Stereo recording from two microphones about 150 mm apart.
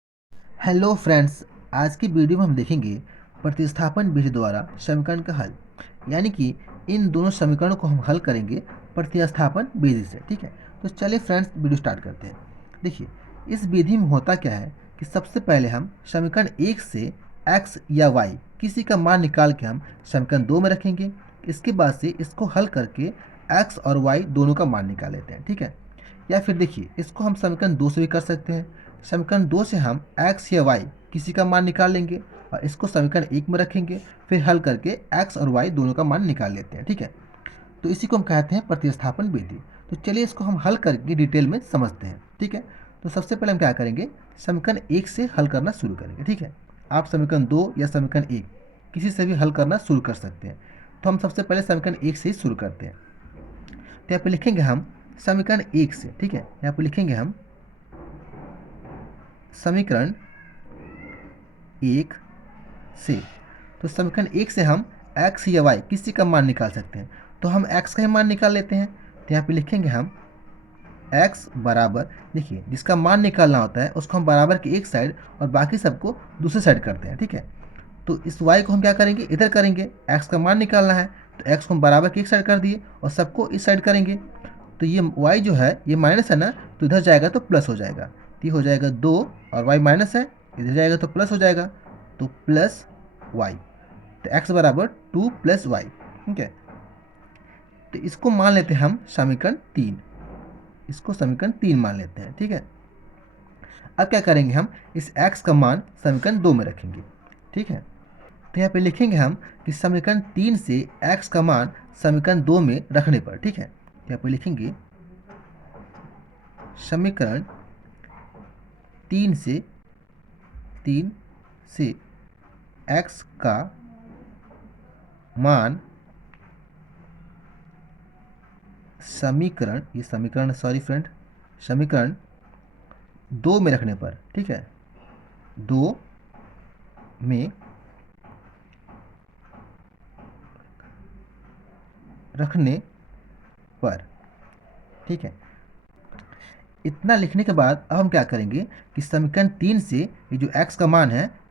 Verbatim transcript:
Hello friends, आज की video में हम देखेंगे प्रतिस्थापन विधि द्वारा समीकरण का हल। यानी कि इन दोनों समीकरणों को हम हल करेंगे प्रतिस्थापन विधि से। ठीक है, तो चलिए फ्रेंड्स वीडियो स्टार्ट करते हैं। देखिए, इस विधि में होता क्या है कि सबसे पहले हम समीकरण एक से एक्स या वाई किसी का मान निकाल के हम समीकरण दो में रखेंगे। इसके बाद से इसको हल करके एक्स और वाई दोनों का मान निकाल लेते हैं। ठीक है, या फिर देखिए, इसको हम समीकरण दो से भी कर सकते हैं। समीकरण दो से हम x या y किसी का मान निकाल लेंगे और इसको समीकरण एक में रखेंगे, फिर हल करके x और y दोनों का मान निकाल लेते हैं। ठीक है, तो इसी को हम कहते हैं प्रतिस्थापन विधि। तो चलिए इसको हम हल करके डिटेल में समझते हैं। ठीक है, तो सबसे पहले हम क्या करेंगे, समीकरण एक से हल करना शुरू करेंगे। ठीक है, आप समीकरण दो या समीकरण एक किसी से भी हल करना शुरू कर सकते हैं। तो हम सबसे पहले समीकरण एक से ही शुरू करते हैं। तो यहाँ पर लिखेंगे हम समीकरण एक से। ठीक है, यहाँ पर लिखेंगे हम समीकरण एक से। तो समीकरण एक से हम x या y किसी का मान निकाल सकते हैं। तो हम x का ही मान निकाल लेते हैं। तो यहाँ पे लिखेंगे हम x बराबर, देखिए जिसका मान निकालना होता है उसको हम बराबर की एक साइड और बाकी सबको दूसरी साइड करते हैं। ठीक है, तो इस y को हम क्या करेंगे, इधर करेंगे। x का मान निकालना है तो x को हम बराबर की एक साइड कर दिए और सबको इस साइड करेंगे। तो ये y जो है ये माइनस है ना, तो इधर जाएगा तो प्लस हो जाएगा। ये हो जाएगा दो और y माइनस है, इधर जाएगा तो प्लस हो जाएगा, तो प्लस y। तो x बराबर टू प्लस वाई। ठीक है, तो इसको मान लेते हैं हम समीकरण तीन। इसको समीकरण तीन मान लेते हैं। ठीक है, अब क्या करेंगे, हम इस x का मान समीकरण दो में रखेंगे। ठीक है, तो यहाँ पे लिखेंगे हम कि समीकरण तीन से x का मान समीकरण दो में रखने पर। ठीक है, यहाँ पे लिखेंगे समीकरण तीन से तीन से x का मान समीकरण ये समीकरण सॉरी फ्रेंड समीकरण दो में रखने पर। ठीक है, दो में रखने पर। ठीक है, इतना लिखने के बाद अब हम क्या करेंगे कि समीकरण तीन से ये जो x का मान है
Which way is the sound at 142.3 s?
50° right (ahead or behind).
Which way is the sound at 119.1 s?
60° right (ahead or behind).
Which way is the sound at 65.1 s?
50° right (ahead or behind).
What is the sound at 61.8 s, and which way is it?
Speech, 55° right (ahead or behind).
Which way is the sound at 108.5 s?
55° right (ahead or behind).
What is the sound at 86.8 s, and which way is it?
Speech, 55° right (ahead or behind).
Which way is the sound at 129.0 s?
55° right (ahead or behind).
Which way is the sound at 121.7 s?
55° right (ahead or behind).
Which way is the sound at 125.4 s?
55° right (ahead or behind).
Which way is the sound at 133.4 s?
60° right (ahead or behind).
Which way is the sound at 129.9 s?
55° right (ahead or behind).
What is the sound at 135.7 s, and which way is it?
Speech, 55° right (ahead or behind).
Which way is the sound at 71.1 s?
60° right (ahead or behind).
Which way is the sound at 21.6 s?
50° right (ahead or behind).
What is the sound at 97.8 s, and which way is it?
Speech, 60° right (ahead or behind).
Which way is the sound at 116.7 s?
60° right (ahead or behind).